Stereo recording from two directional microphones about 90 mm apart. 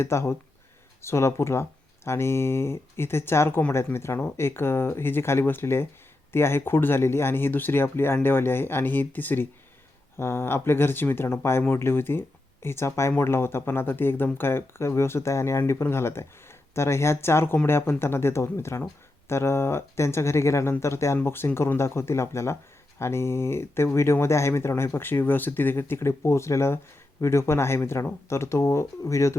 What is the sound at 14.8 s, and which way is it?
Speech, 30° left (ahead or behind).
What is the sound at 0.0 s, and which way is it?
Speech, 30° left (ahead or behind).